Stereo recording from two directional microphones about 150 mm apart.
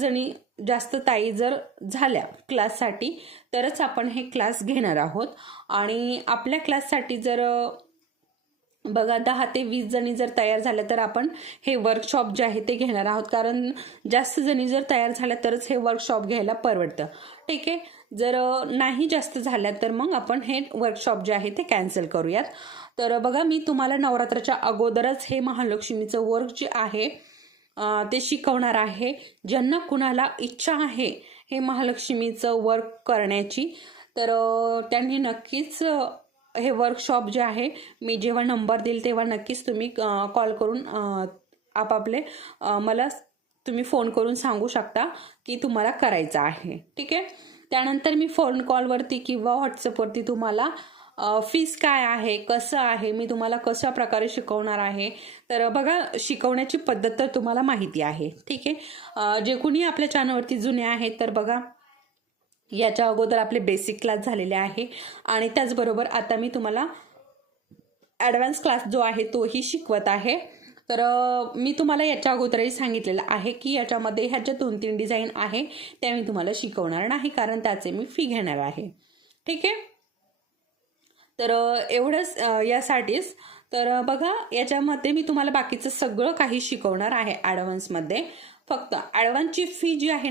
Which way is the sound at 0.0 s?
45° right (ahead or behind).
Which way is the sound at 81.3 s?
45° right (ahead or behind).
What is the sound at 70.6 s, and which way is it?
A woman's voice, 30° right (ahead or behind).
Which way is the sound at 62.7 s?
40° right (ahead or behind).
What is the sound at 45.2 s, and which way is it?
A woman's voice, 45° right (ahead or behind).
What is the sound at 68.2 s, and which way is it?
A woman's voice, 50° right (ahead or behind).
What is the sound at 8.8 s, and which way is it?
A woman's voice, 40° right (ahead or behind).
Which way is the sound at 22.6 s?
30° right (ahead or behind).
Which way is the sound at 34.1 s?
30° right (ahead or behind).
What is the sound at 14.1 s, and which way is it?
A woman's voice, 45° right (ahead or behind).